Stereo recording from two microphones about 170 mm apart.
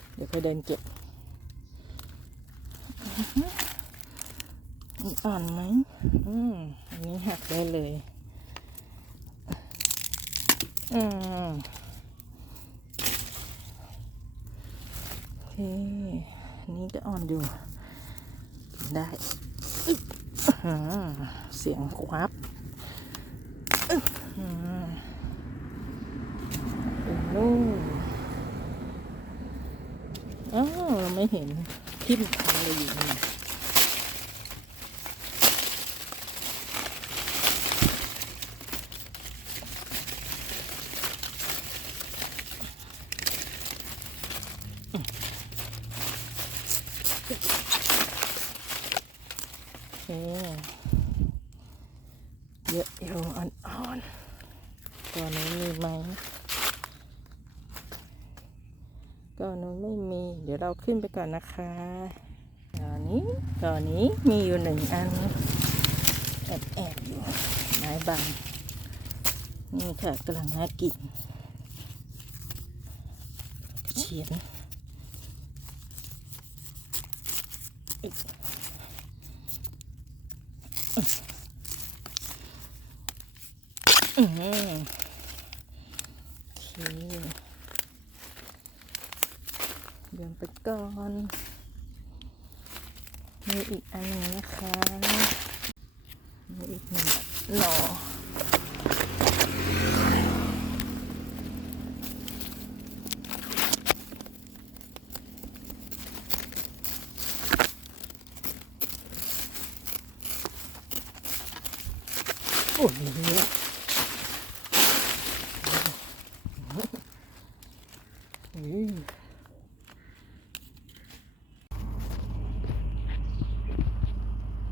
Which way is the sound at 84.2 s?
45° right (ahead or behind).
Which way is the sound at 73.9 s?
35° right (ahead or behind).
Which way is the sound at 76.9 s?
10° left (ahead or behind).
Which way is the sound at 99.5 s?
60° left (ahead or behind).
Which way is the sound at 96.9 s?
Centre (ahead or behind).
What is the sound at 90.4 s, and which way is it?
Speech, 15° right (ahead or behind).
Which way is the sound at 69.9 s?
20° right (ahead or behind).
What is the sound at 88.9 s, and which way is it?
Crumpling, 5° right (ahead or behind).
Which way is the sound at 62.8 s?
5° right (ahead or behind).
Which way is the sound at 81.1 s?
5° left (ahead or behind).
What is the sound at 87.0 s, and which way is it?
Crumpling, 10° left (ahead or behind).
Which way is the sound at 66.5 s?
20° right (ahead or behind).